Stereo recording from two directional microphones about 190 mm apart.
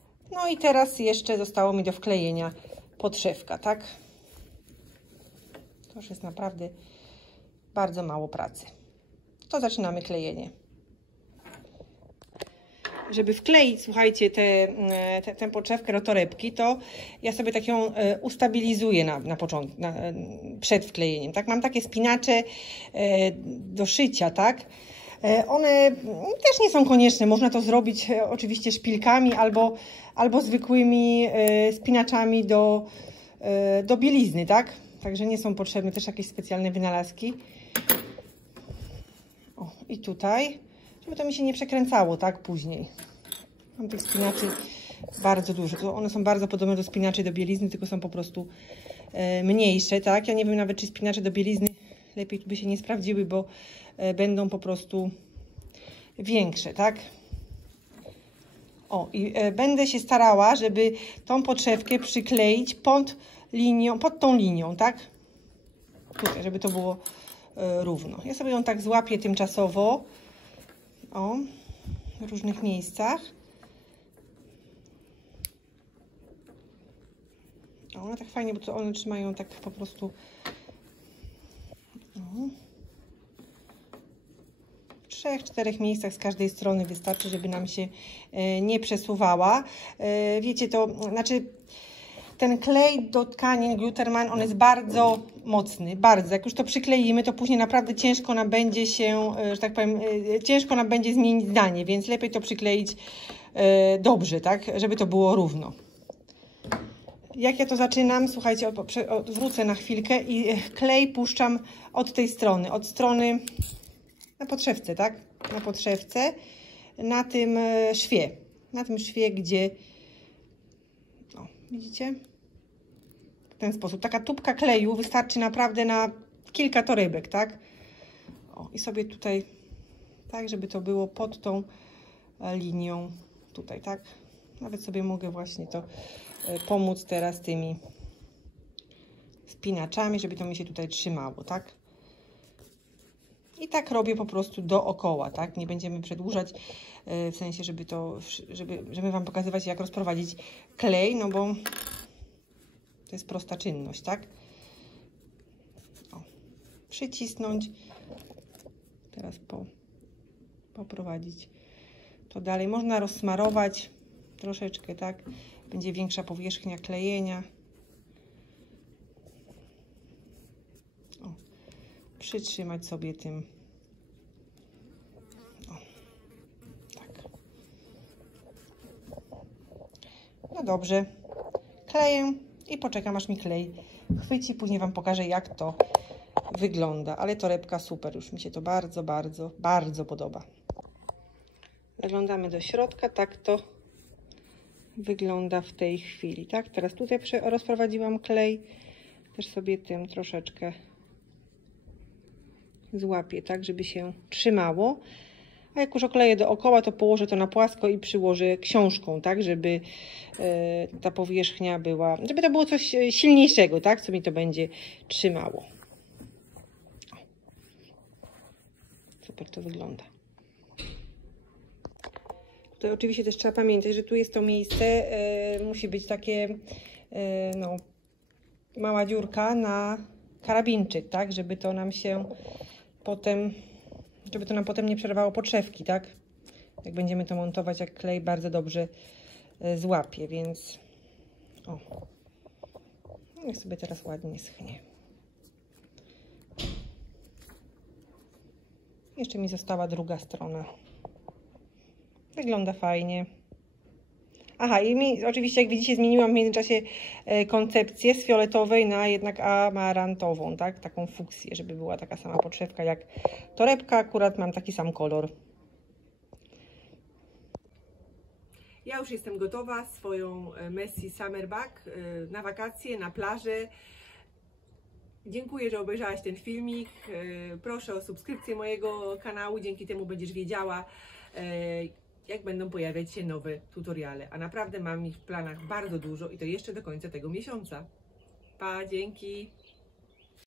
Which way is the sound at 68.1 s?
15° left (ahead or behind).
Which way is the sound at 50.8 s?
10° left (ahead or behind).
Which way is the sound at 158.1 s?
15° right (ahead or behind).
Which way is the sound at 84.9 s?
15° left (ahead or behind).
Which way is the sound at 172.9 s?
15° left (ahead or behind).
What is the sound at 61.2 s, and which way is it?
Speech, 15° left (ahead or behind).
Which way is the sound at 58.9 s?
5° left (ahead or behind).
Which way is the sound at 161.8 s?
10° left (ahead or behind).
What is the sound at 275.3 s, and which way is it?
Speech, centre (ahead or behind).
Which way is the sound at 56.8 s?
15° left (ahead or behind).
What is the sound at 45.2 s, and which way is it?
Speech, 15° left (ahead or behind).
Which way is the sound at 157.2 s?
10° left (ahead or behind).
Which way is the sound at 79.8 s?
15° left (ahead or behind).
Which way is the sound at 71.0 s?
15° left (ahead or behind).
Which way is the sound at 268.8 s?
10° left (ahead or behind).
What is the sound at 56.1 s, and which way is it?
Speech, 10° left (ahead or behind).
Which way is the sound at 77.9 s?
10° left (ahead or behind).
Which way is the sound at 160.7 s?
10° left (ahead or behind).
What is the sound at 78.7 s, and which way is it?
Speech, centre (ahead or behind).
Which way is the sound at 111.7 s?
15° left (ahead or behind).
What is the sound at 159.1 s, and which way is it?
Speech, 10° left (ahead or behind).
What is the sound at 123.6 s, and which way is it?
A woman's voice, 15° left (ahead or behind).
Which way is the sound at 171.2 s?
10° left (ahead or behind).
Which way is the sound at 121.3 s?
10° left (ahead or behind).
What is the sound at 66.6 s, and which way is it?
A woman's voice, centre (ahead or behind).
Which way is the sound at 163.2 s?
10° left (ahead or behind).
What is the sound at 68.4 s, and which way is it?
Speech, centre (ahead or behind).